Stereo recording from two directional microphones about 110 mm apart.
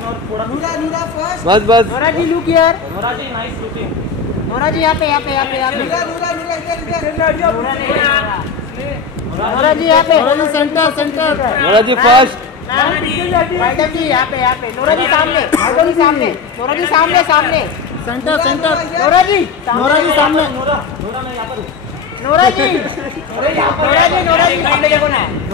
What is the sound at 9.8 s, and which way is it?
Speech, 40° left (ahead or behind).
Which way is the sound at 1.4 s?
40° right (ahead or behind).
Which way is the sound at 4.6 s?
40° left (ahead or behind).